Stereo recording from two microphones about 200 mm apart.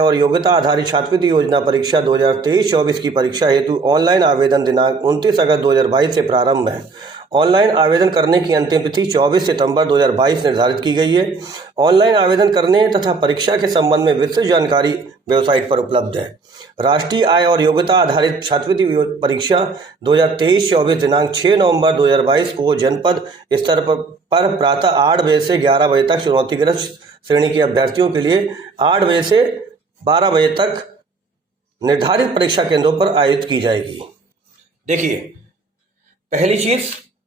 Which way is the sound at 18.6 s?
25° right (ahead or behind).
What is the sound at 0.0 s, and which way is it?
A man's voice, 20° right (ahead or behind).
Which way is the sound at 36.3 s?
35° right (ahead or behind).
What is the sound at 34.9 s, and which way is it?
Speech, 35° right (ahead or behind).